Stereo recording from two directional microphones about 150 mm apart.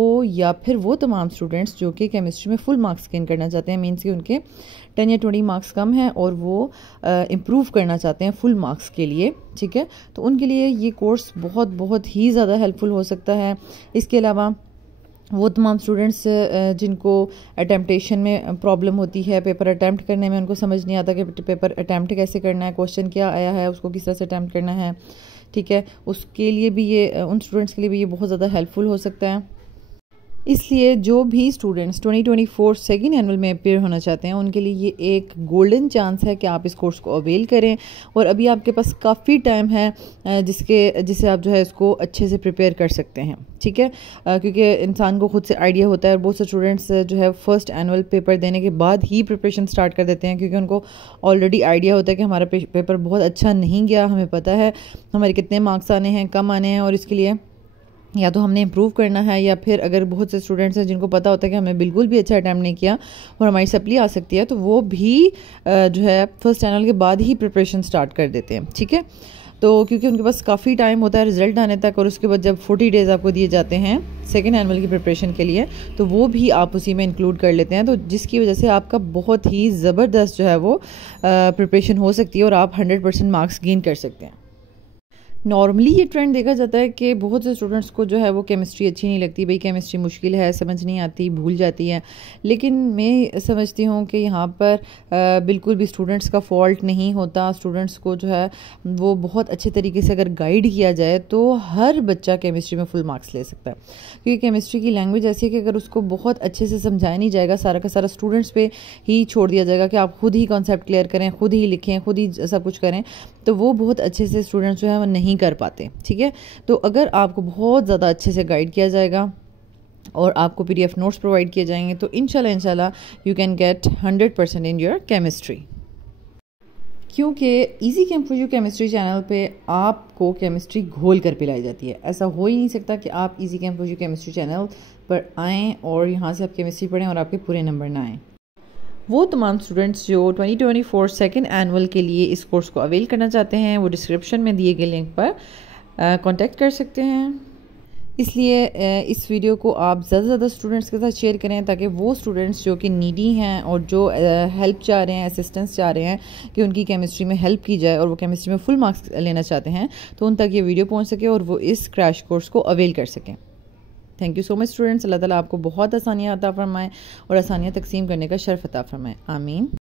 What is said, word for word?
या फिर वो तमाम स्टूडेंट्स जो कि केमिस्ट्री में फुल मार्क्स गेन करना चाहते हैं, मीन्स कि उनके टेन या ट्वेंटी मार्क्स कम हैं और वो इम्प्रूव करना चाहते हैं फुल मार्क्स के लिए, ठीक है, तो उनके लिए ये कोर्स बहुत बहुत ही ज़्यादा हेल्पफुल हो सकता है। इसके अलावा वो तमाम स्टूडेंट्स जिनको अटैम्प्टेशन में प्रॉब्लम होती है, पेपर अटैम्प्ट करने में उनको समझ नहीं आता कि पेपर अटैम्प्ट कैसे करना है, क्वेश्चन क्या आया है, उसको किस तरह से अटैम्प्ट करना है, ठीक है, उसके लिए भी ये, उन स्टूडेंट्स के लिए भी ये बहुत ज़्यादा हेल्पफुल हो सकता है। इसलिए जो भी students twenty twenty four second annual में अपेयर होना चाहते हैं उनके लिए ये एक गोल्डन चांस है कि आप इस कोर्स को अवेल करें, और अभी आपके पास काफ़ी टाइम है जिसके जिससे आप जो है इसको अच्छे से प्रिपेयर कर सकते हैं, ठीक है, क्योंकि इंसान को खुद से आइडिया होता है और बहुत से स्टूडेंट्स जो है फर्स्ट एनुअल पेपर देने के बाद ही प्रिपरेशन स्टार्ट कर देते हैं, क्योंकि उनको ऑलरेडी आइडिया होता है कि हमारा पेपर बहुत अच्छा नहीं गया, हमें पता है हमारे कितने मार्क्स आने हैं, कम आने हैं, और इसके लिए या तो हमने इम्प्रूव करना है, या फिर अगर बहुत से स्टूडेंट्स हैं जिनको पता होता है कि हमें बिल्कुल भी अच्छा अटैम्प्ट नहीं किया और हमारी सप्ली आ सकती है, तो वो भी जो है फर्स्ट एनुअल के बाद ही प्रिपरेशन स्टार्ट कर देते हैं, ठीक है, तो क्योंकि उनके पास काफ़ी टाइम होता है रिजल्ट आने तक, और उसके बाद जब फोर्टी डेज़ आपको दिए जाते हैं सेकेंड एनुअल की प्रिपरेशन के लिए, तो वो भी आप उसी में इंक्लूड कर लेते हैं, तो जिसकी वजह से आपका बहुत ही ज़बरदस्त जो है वो प्रिपरेशन हो सकती है और आप हंड्रेड परसेंट मार्क्स गेन कर सकते हैं। नॉर्मली ये ट्रेंड देखा जाता है कि बहुत से स्टूडेंट्स को जो है वो केमिस्ट्री अच्छी नहीं लगती, भाई केमिस्ट्री मुश्किल है, समझ नहीं आती, भूल जाती है, लेकिन मैं समझती हूँ कि यहाँ पर आ, बिल्कुल भी स्टूडेंट्स का फॉल्ट नहीं होता। स्टूडेंट्स को जो है वो बहुत अच्छे तरीके से अगर गाइड किया जाए तो हर बच्चा केमिस्ट्री में फुल मार्क्स ले सकता है, क्योंकि केमिस्ट्री की लैंग्वेज ऐसी है कि अगर उसको बहुत अच्छे से समझाया नहीं जाएगा, सारा का सारा स्टूडेंट्स पे ही छोड़ दिया जाएगा कि आप खुद ही कॉन्सेप्ट क्लियर करें, खुद ही लिखें, खुद ही सब कुछ करें, तो वो बहुत अच्छे से स्टूडेंट्स जो है वो नहीं कर पाते, ठीक है। तो अगर आपको बहुत ज़्यादा अच्छे से गाइड किया जाएगा और आपको पीडीएफ नोट्स प्रोवाइड किए जाएंगे तो इंशाल्लाह इंशाल्लाह you can get hundred percent in your chemistry. क्योंकि easy came for you chemistry channel पे आपको केमिस्ट्री घोल कर पिलाई जाती है, ऐसा हो ही नहीं सकता कि आप easy came for you chemistry channel पर आएँ और यहाँ से आप केमिस्ट्री पढ़ें और आपके पूरे नंबर ना आएँ। वो तमाम स्टूडेंट्स जो twenty twenty four second annual के लिए इस कोर्स को अवेल करना चाहते हैं वो डिस्क्रिप्शन में दिए गए लिंक पर कांटेक्ट कर सकते हैं। इसलिए इस वीडियो को आप ज़्यादा से ज़्यादा स्टूडेंट्स के साथ शेयर करें ताकि वो स्टूडेंट्स जो कि नीडी हैं और जो हेल्प चाह रहे हैं, असिस्टेंस चाह रहे हैं कि उनकी केमिस्ट्री में हेल्प की जाए और वो केमिस्ट्री में फुल मार्क्स लेना चाहते हैं, तो उन तक ये वीडियो पहुंच सके और वो इस क्रैश कोर्स को अवेल कर सकें। Thank you so much students. अल्लाह ताला आपको बहुत आसानियाँ अता फरमाए और आसानियाँ तकसीम करने का शर्फ अता फरमाए। आमीन।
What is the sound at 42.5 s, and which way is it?
Speech, 45° right (ahead or behind).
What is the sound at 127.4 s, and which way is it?
A woman's voice, 35° right (ahead or behind).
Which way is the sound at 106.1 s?
30° right (ahead or behind).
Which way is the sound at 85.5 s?
40° right (ahead or behind).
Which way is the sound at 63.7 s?
45° right (ahead or behind).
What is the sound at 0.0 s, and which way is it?
Speech, 30° right (ahead or behind).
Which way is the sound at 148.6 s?
35° right (ahead or behind).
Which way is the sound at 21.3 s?
30° right (ahead or behind).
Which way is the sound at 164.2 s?
40° right (ahead or behind).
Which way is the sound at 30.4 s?
40° right (ahead or behind).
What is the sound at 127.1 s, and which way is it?
A woman's voice, 35° right (ahead or behind).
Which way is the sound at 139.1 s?
35° right (ahead or behind).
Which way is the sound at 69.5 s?
30° right (ahead or behind).